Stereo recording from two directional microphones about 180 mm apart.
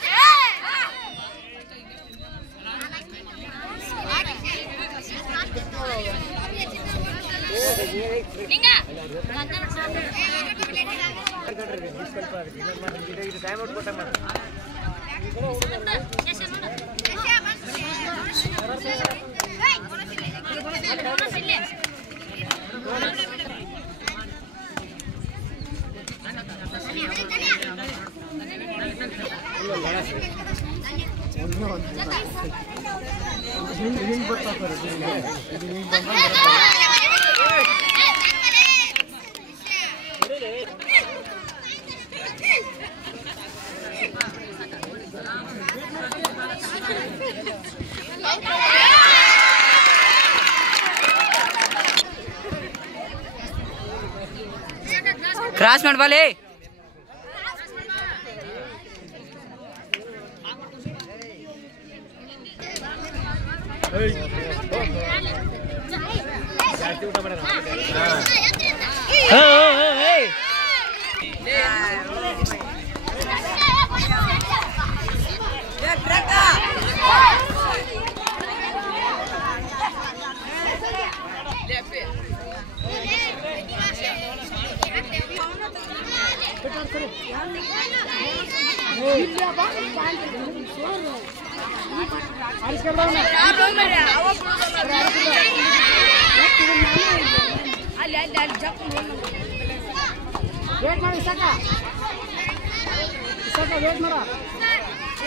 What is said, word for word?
cross मत वाले wait मार इसका इसका वेट मारा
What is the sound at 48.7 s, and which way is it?
Run, 55° left (ahead or behind).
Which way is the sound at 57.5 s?
60° left (ahead or behind).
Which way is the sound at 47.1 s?
60° left (ahead or behind).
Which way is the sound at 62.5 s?
65° left (ahead or behind).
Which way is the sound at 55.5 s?
5° right (ahead or behind).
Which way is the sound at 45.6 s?
40° left (ahead or behind).